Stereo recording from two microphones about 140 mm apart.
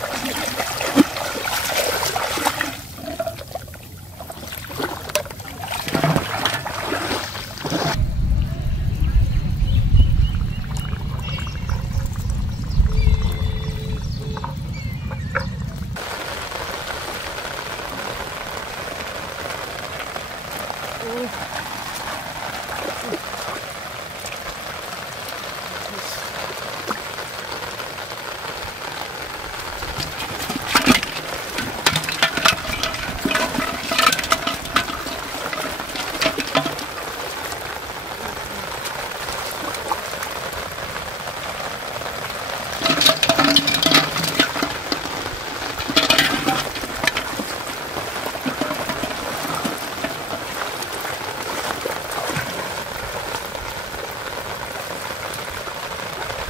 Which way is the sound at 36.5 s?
Centre (ahead or behind).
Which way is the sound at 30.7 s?
Centre (ahead or behind).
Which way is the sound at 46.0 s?
5° left (ahead or behind).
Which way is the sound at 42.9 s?
20° right (ahead or behind).